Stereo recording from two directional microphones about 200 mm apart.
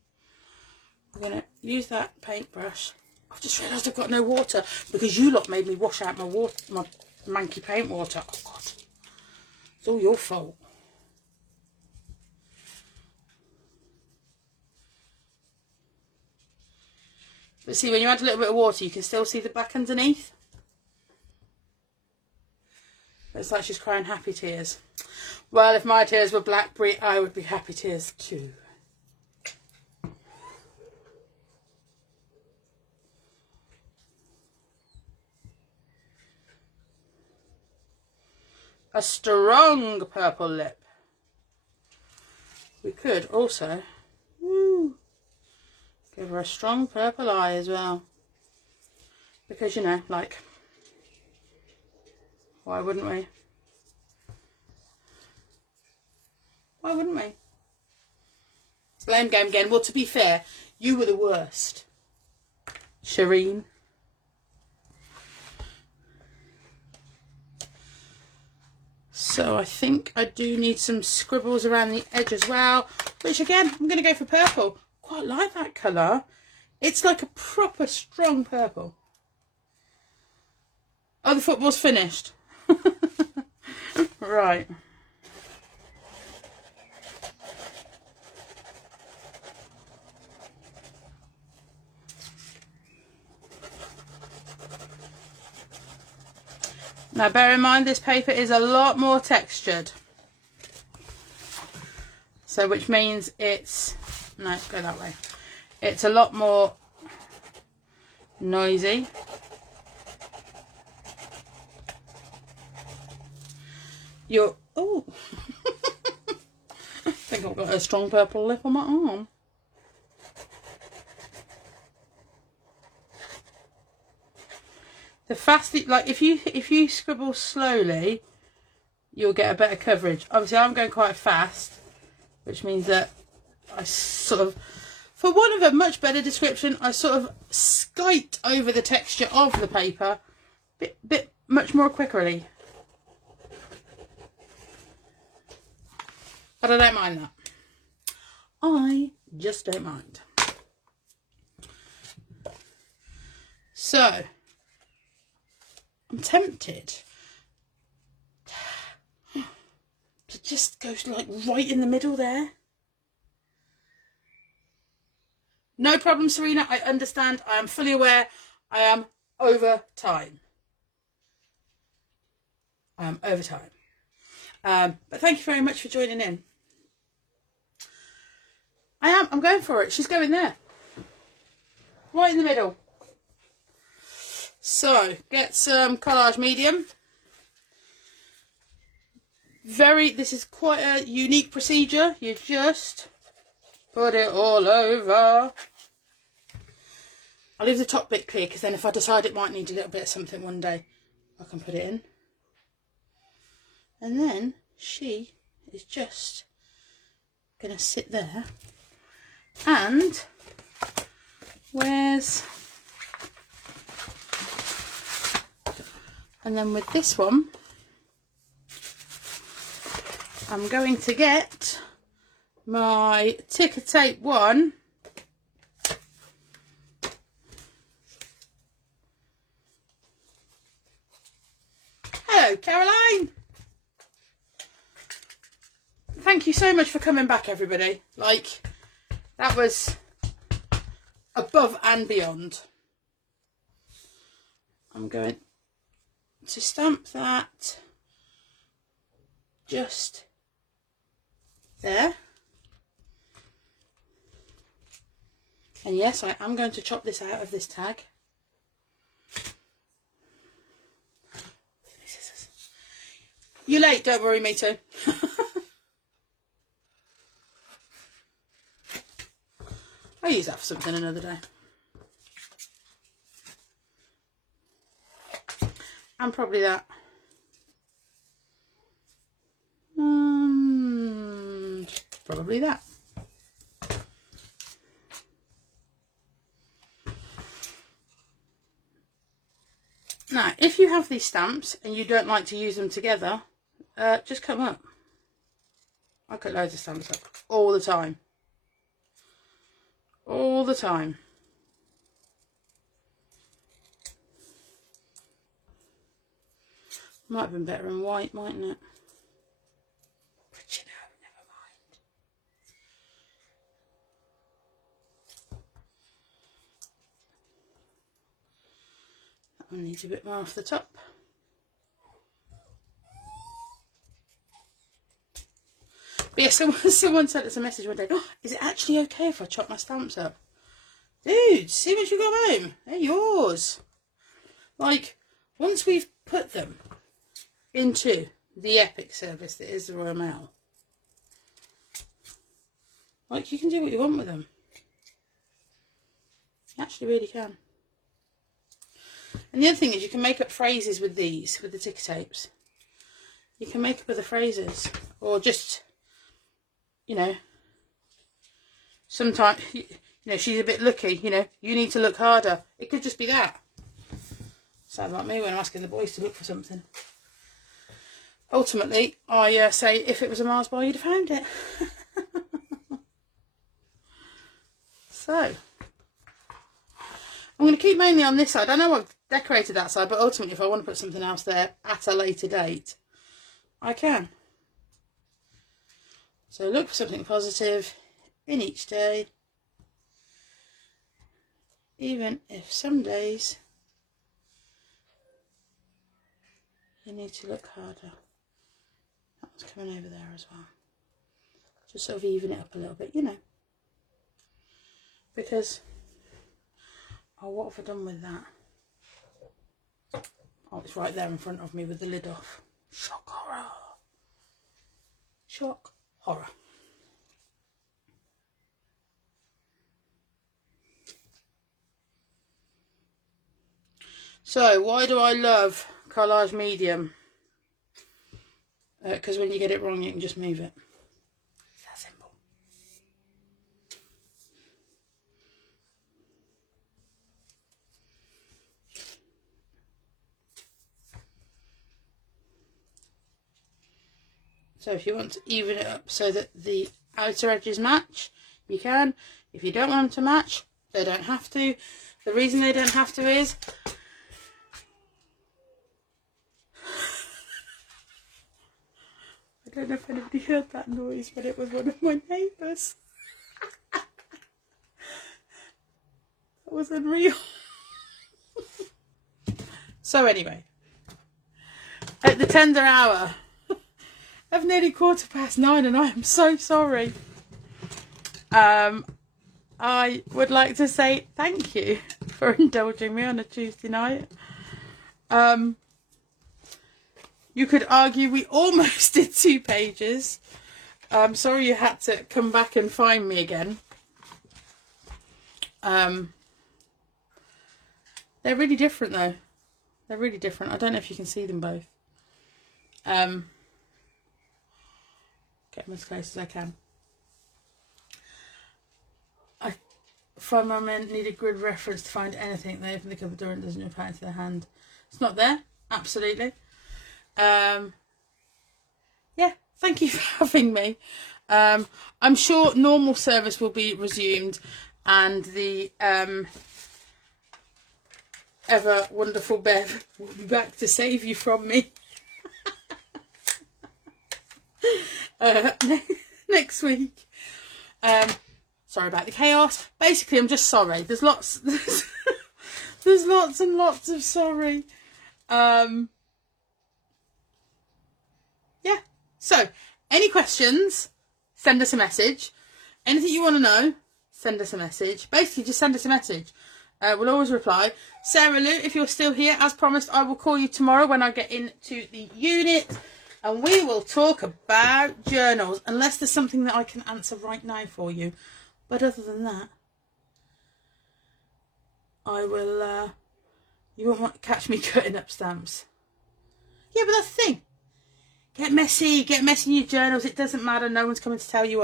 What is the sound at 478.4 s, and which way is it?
A man's voice, centre (ahead or behind).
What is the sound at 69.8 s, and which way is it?
A woman's voice, 20° right (ahead or behind).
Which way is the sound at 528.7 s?
20° right (ahead or behind).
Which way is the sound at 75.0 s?
25° right (ahead or behind).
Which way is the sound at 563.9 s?
Centre (ahead or behind).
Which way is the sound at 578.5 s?
50° right (ahead or behind).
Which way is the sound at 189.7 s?
35° right (ahead or behind).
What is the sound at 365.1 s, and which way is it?
Speech, 25° right (ahead or behind).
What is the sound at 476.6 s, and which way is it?
A man's voice, 5° right (ahead or behind).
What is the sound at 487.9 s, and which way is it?
Speech, 20° right (ahead or behind).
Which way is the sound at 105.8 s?
Centre (ahead or behind).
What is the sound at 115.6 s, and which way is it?
Giggle, 35° right (ahead or behind).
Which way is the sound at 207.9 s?
20° right (ahead or behind).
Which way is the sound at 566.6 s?
45° right (ahead or behind).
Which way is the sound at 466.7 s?
20° right (ahead or behind).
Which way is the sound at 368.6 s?
30° right (ahead or behind).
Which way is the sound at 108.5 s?
Centre (ahead or behind).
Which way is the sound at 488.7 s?
40° right (ahead or behind).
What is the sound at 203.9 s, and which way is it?
Speech, 30° right (ahead or behind).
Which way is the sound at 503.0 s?
30° right (ahead or behind).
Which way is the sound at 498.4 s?
40° right (ahead or behind).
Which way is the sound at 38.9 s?
15° right (ahead or behind).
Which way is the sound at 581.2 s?
25° right (ahead or behind).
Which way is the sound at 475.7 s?
35° right (ahead or behind).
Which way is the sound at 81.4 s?
35° right (ahead or behind).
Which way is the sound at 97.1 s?
10° right (ahead or behind).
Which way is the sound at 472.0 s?
Centre (ahead or behind).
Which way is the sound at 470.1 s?
25° right (ahead or behind).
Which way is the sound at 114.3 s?
30° right (ahead or behind).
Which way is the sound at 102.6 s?
10° right (ahead or behind).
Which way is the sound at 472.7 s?
15° right (ahead or behind).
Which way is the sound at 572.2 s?
50° right (ahead or behind).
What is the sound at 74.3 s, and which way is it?
Speech, 45° right (ahead or behind).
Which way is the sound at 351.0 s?
25° right (ahead or behind).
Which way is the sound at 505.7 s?
30° right (ahead or behind).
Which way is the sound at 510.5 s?
50° right (ahead or behind).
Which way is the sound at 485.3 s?
25° right (ahead or behind).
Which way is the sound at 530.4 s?
25° right (ahead or behind).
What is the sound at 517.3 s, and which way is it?
Speech, 30° right (ahead or behind).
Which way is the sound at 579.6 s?
15° right (ahead or behind).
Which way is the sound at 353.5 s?
25° right (ahead or behind).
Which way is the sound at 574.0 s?
45° right (ahead or behind).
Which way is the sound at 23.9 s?
15° right (ahead or behind).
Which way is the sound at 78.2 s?
45° right (ahead or behind).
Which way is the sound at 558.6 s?
35° right (ahead or behind).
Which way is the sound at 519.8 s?
40° right (ahead or behind).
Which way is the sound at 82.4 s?
10° right (ahead or behind).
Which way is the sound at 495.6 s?
20° right (ahead or behind).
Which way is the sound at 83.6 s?
Centre (ahead or behind).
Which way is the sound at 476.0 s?
20° right (ahead or behind).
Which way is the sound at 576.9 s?
45° right (ahead or behind).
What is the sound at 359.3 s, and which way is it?
Speech, 10° right (ahead or behind).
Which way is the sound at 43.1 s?
20° right (ahead or behind).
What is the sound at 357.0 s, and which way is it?
Speech, 20° right (ahead or behind).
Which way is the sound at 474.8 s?
50° right (ahead or behind).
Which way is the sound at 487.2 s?
Centre (ahead or behind).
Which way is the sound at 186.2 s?
25° right (ahead or behind).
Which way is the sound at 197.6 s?
20° right (ahead or behind).